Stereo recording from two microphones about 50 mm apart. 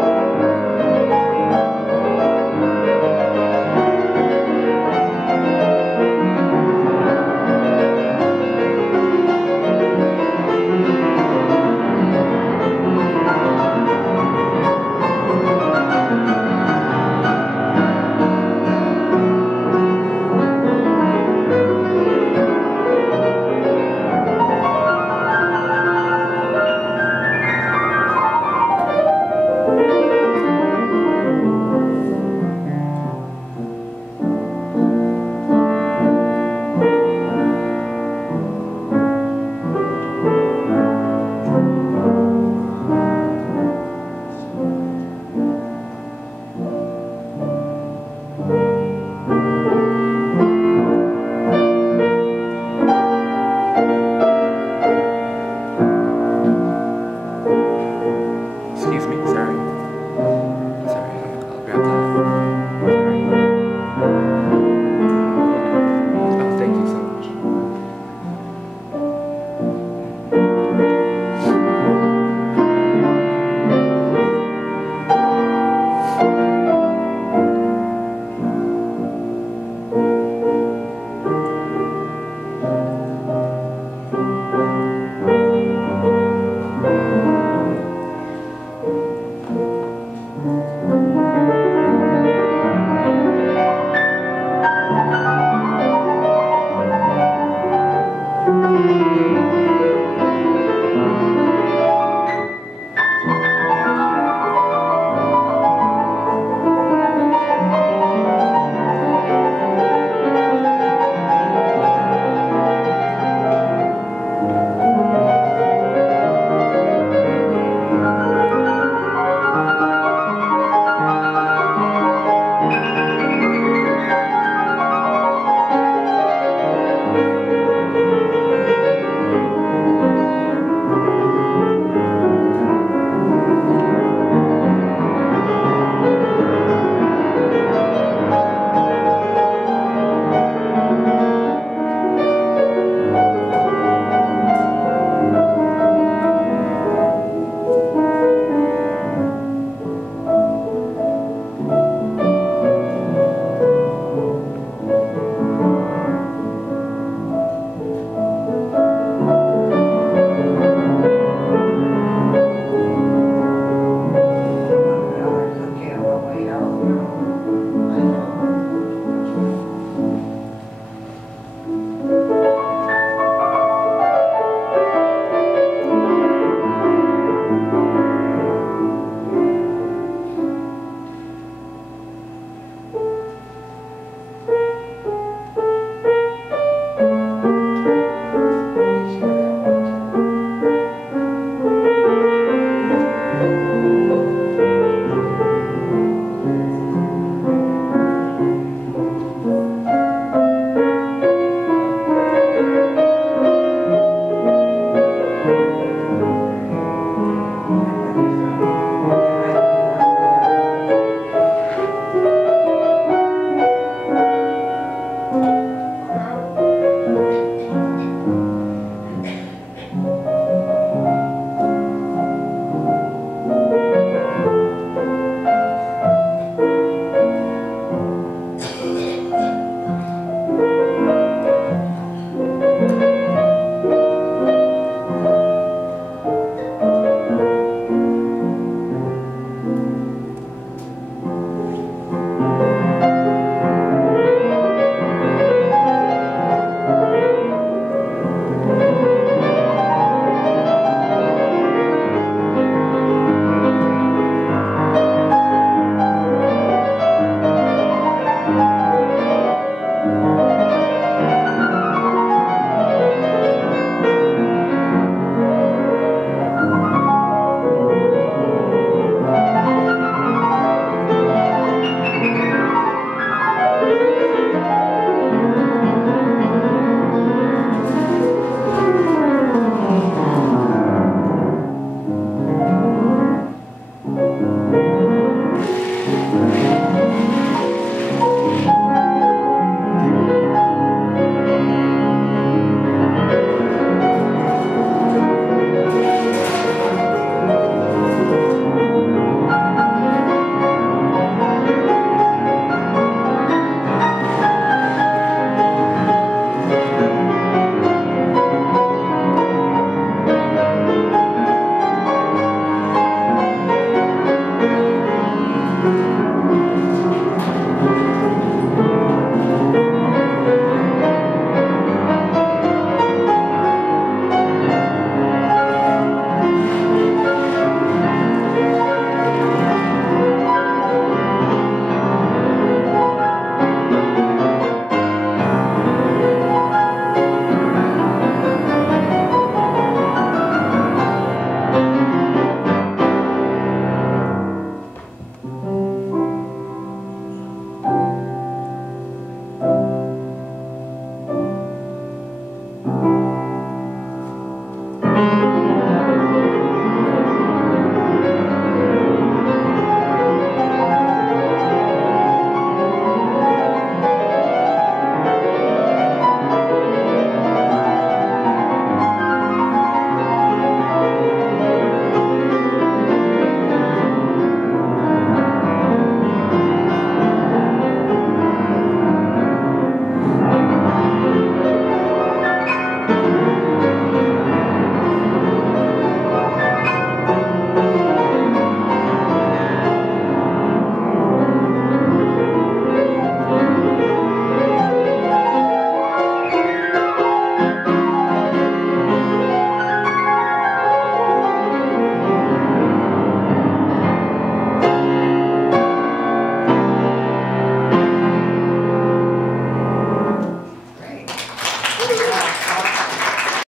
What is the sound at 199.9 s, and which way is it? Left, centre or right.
Music, centre.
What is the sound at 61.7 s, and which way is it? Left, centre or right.
Music, centre.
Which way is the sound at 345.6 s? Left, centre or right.
Centre.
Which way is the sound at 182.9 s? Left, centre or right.
Centre.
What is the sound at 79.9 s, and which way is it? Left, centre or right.
Music, centre.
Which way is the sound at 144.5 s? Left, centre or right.
Centre.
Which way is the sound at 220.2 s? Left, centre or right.
Centre.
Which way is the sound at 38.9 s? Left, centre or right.
Centre.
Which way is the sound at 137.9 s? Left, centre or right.
Centre.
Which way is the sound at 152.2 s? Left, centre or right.
Centre.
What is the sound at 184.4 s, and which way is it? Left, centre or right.
Music, centre.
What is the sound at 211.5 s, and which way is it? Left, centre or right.
Music, centre.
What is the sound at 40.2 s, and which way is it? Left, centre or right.
Music, centre.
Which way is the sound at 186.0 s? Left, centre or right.
Centre.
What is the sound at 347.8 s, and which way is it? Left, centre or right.
Music, centre.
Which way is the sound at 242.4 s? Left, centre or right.
Centre.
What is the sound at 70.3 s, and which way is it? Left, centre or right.
Music, centre.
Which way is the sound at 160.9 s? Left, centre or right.
Centre.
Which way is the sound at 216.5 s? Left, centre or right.
Centre.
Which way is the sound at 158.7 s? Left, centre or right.
Centre.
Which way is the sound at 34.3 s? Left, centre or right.
Centre.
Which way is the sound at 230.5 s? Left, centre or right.
Centre.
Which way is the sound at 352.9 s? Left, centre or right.
Centre.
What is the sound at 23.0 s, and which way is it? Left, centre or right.
Music, centre.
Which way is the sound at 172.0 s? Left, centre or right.
Centre.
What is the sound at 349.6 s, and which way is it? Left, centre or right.
Music, centre.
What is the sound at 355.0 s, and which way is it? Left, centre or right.
Music, centre.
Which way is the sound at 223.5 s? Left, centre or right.
Centre.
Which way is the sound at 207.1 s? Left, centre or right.
Centre.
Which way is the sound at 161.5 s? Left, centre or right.
Centre.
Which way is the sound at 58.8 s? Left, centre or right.
Centre.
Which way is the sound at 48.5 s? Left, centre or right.
Centre.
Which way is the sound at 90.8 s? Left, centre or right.
Centre.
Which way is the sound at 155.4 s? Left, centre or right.
Centre.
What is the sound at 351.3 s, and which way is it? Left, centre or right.
Music, centre.